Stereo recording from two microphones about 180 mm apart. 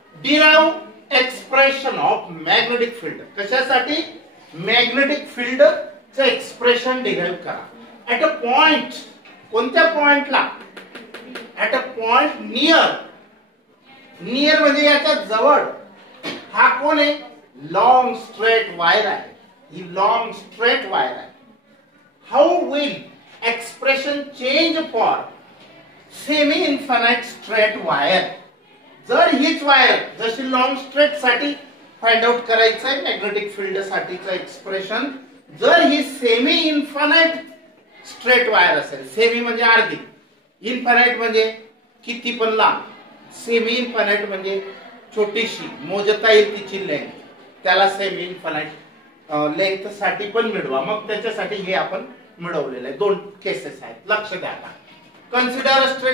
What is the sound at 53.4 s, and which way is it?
A woman's voice, 20° right (ahead or behind).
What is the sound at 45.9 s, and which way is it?
A man's voice, 30° right (ahead or behind).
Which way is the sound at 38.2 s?
30° right (ahead or behind).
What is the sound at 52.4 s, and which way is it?
A man's voice, 10° right (ahead or behind).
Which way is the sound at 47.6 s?
30° right (ahead or behind).